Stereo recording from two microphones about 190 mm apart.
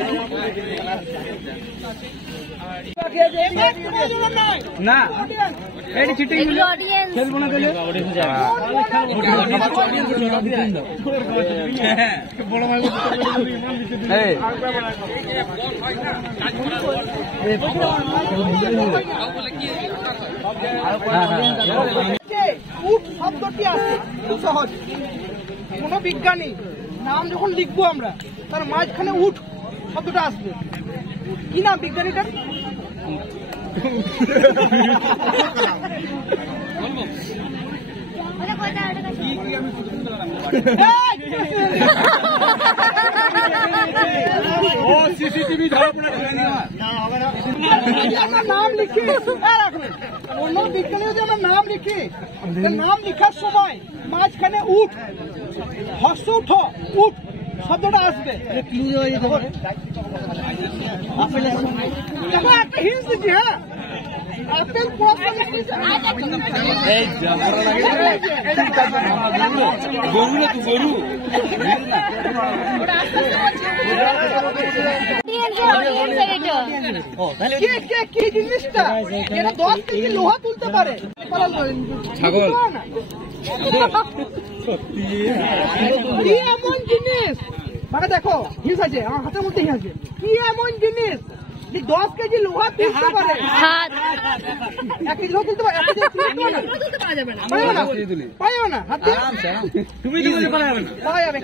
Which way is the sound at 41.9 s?
20° right (ahead or behind).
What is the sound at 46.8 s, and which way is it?
Speech, 40° left (ahead or behind).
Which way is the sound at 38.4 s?
10° left (ahead or behind).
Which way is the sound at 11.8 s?
65° left (ahead or behind).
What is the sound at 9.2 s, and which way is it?
Speech, 20° right (ahead or behind).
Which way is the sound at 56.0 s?
40° left (ahead or behind).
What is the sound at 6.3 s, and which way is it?
Speech, 10° right (ahead or behind).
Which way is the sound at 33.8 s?
60° right (ahead or behind).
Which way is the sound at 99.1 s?
60° right (ahead or behind).